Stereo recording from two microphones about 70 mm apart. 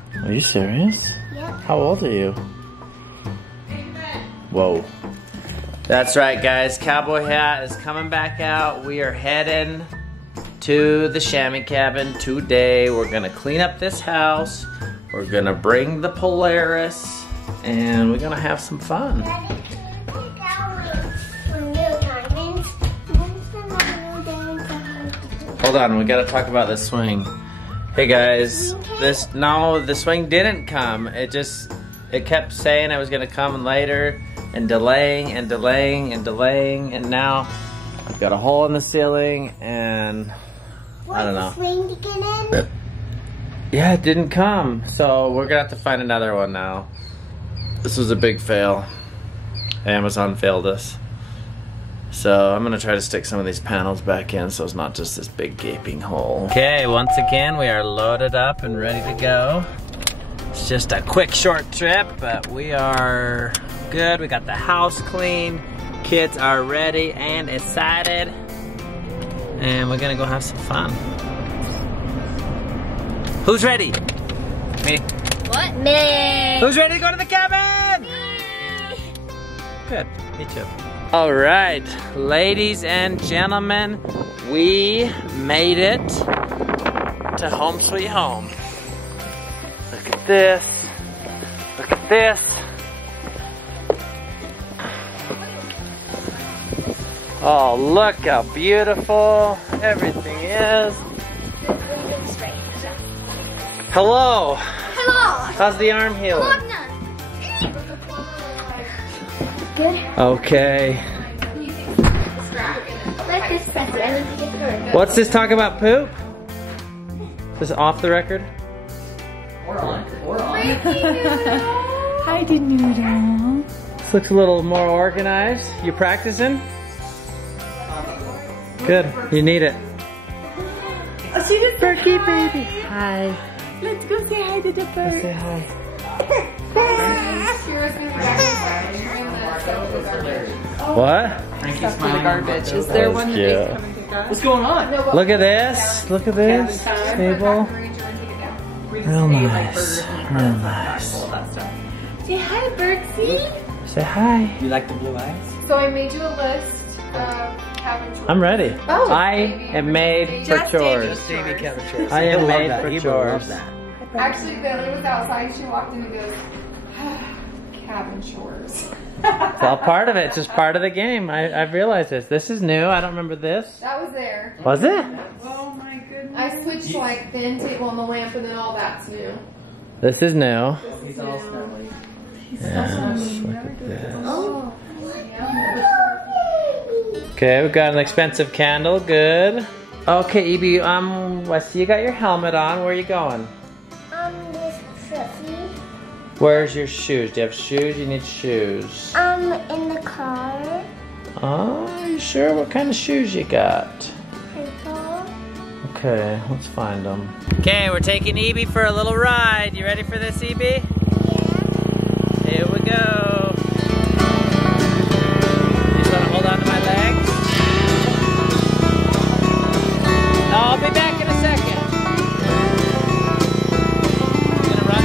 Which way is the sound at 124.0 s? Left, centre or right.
Right.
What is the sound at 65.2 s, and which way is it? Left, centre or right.
Speech, centre.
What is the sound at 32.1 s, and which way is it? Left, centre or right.
Speech, centre.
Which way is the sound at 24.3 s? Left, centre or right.
Left.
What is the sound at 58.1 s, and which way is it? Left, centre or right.
Speech, left.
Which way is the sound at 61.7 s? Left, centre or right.
Centre.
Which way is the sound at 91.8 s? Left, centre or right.
Centre.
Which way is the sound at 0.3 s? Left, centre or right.
Right.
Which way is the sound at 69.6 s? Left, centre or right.
Centre.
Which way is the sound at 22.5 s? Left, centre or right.
Right.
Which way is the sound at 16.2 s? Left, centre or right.
Centre.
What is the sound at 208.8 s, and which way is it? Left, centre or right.
Speech, centre.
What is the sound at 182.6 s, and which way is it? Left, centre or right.
Speech, right.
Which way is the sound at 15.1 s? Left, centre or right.
Right.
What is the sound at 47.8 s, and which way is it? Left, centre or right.
Speech, centre.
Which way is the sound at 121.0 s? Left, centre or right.
Left.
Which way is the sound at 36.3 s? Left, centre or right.
Left.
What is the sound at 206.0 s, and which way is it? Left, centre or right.
Speech, right.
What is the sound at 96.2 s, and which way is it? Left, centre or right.
Music, right.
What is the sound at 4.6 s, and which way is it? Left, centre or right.
Speech, right.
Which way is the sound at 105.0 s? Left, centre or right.
Centre.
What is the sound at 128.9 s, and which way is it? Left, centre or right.
A woman's voice, right.